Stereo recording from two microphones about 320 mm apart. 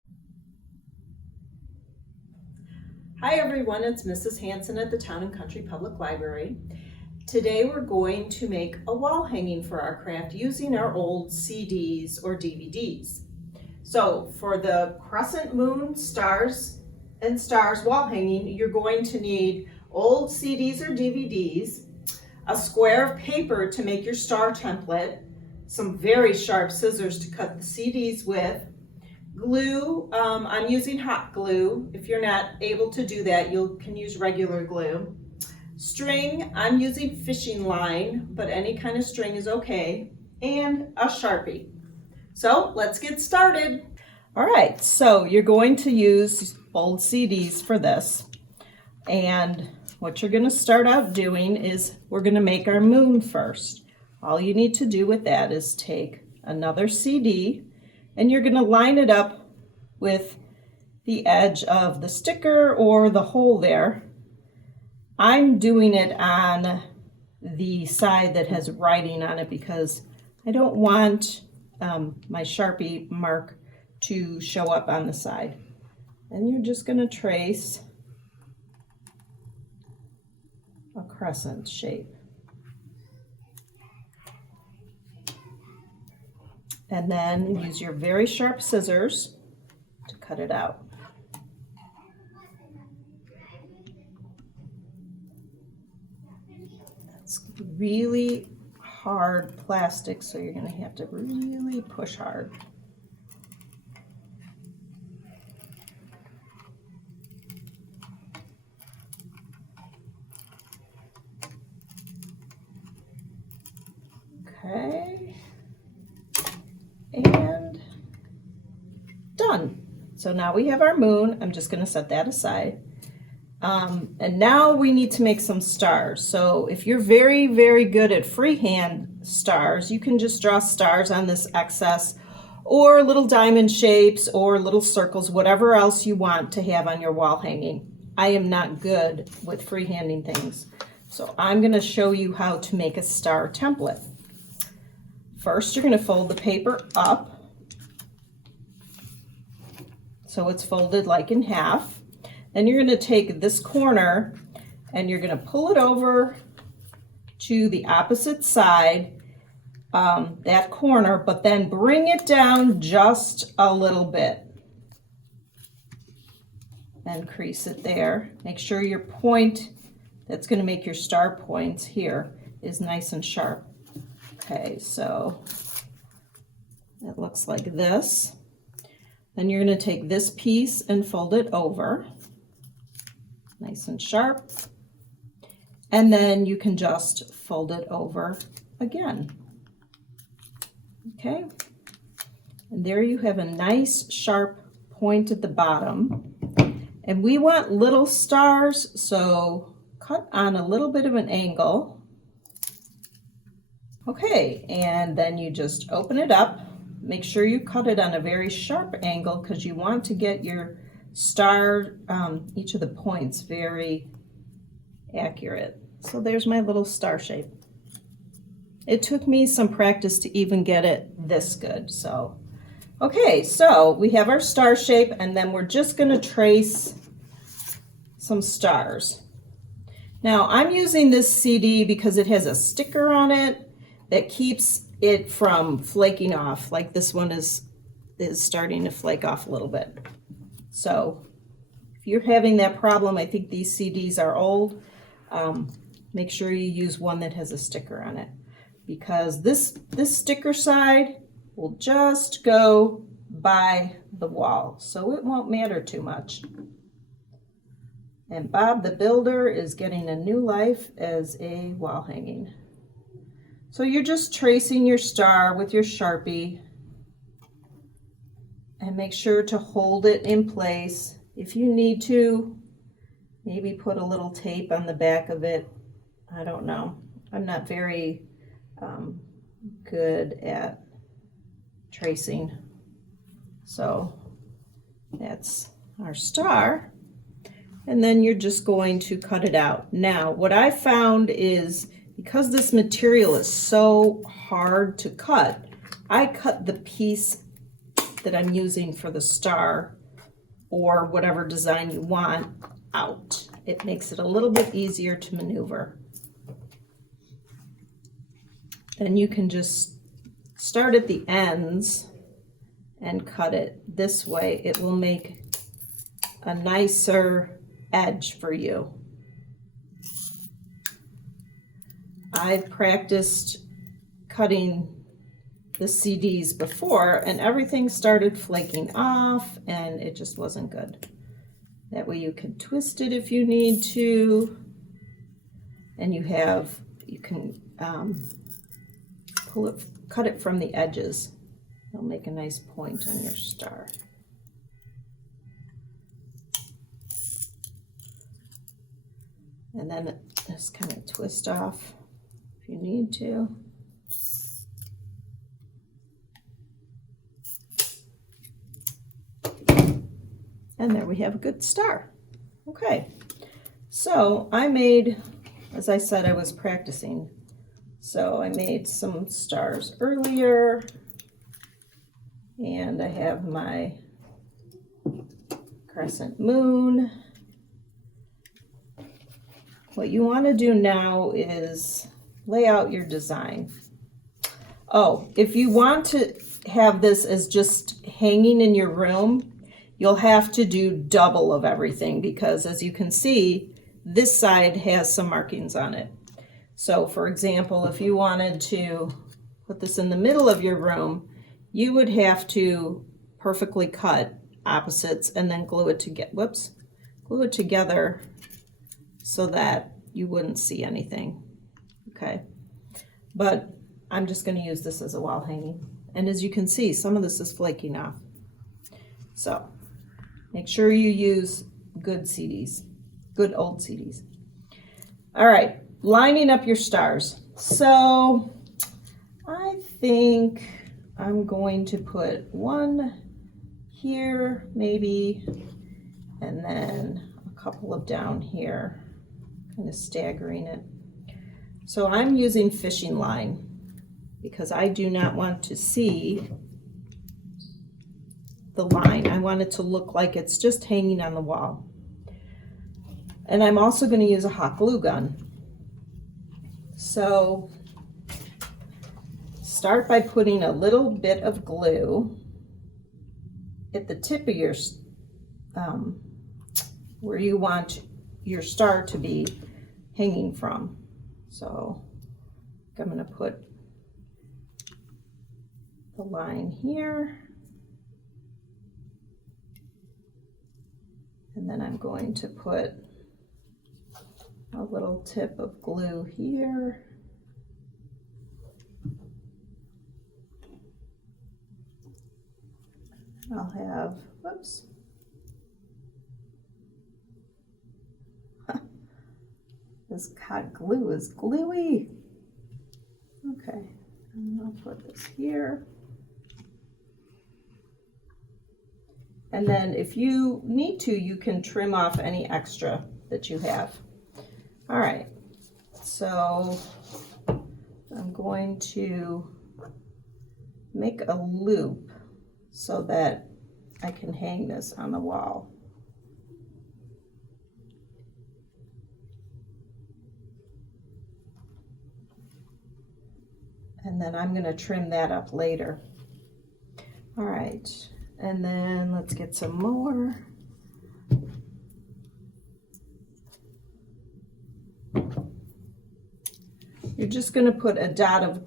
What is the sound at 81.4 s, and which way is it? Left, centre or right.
Speech, centre.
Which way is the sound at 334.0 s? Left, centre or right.
Centre.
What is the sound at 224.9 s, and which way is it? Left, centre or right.
A woman's voice, centre.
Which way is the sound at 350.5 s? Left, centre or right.
Centre.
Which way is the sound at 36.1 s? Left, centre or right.
Centre.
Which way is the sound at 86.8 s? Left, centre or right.
Centre.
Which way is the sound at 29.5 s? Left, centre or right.
Centre.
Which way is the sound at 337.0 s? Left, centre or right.
Centre.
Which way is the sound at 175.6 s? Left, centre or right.
Centre.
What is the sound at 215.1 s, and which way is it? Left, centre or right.
A woman's voice, centre.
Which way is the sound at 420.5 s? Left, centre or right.
Centre.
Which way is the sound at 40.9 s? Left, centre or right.
Centre.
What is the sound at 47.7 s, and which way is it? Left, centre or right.
Speech, centre.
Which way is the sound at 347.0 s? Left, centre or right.
Centre.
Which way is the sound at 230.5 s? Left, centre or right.
Centre.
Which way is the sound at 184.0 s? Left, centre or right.
Centre.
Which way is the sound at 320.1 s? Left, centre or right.
Centre.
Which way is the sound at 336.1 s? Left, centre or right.
Centre.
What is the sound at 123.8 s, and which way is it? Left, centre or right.
Speech, centre.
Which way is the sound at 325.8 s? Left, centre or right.
Centre.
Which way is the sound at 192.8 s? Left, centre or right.
Centre.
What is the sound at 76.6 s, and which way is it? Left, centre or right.
Speech, centre.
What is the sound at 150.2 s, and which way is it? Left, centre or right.
Speech, centre.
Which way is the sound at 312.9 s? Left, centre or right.
Centre.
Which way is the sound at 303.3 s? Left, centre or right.
Centre.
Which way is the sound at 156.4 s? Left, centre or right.
Centre.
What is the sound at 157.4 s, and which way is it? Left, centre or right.
Speech, centre.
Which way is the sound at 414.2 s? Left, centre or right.
Centre.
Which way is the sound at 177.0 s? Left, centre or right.
Centre.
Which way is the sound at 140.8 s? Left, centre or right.
Centre.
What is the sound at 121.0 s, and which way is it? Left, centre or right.
Speech, centre.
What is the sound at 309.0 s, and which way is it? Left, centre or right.
Speech, centre.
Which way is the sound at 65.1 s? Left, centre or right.
Centre.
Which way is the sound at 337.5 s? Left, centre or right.
Centre.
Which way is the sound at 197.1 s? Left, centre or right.
Centre.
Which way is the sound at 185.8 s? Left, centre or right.
Centre.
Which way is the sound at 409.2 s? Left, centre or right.
Centre.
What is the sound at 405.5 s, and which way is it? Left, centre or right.
Speech, centre.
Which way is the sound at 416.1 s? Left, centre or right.
Centre.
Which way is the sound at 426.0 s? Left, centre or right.
Centre.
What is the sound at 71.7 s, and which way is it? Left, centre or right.
Speech, centre.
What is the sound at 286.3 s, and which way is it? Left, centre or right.
A woman's voice, centre.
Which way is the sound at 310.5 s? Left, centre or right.
Centre.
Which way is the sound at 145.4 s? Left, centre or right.
Centre.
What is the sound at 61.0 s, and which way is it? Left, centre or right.
Speech, centre.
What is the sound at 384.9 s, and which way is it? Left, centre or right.
A woman's voice, centre.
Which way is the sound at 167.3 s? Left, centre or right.
Centre.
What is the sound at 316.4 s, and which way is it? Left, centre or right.
Speech, centre.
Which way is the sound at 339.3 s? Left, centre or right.
Centre.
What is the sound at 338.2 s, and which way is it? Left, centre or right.
Music, centre.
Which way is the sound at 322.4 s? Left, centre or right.
Centre.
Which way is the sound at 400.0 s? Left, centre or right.
Centre.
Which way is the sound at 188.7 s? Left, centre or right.
Centre.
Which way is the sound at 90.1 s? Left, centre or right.
Centre.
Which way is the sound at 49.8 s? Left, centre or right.
Centre.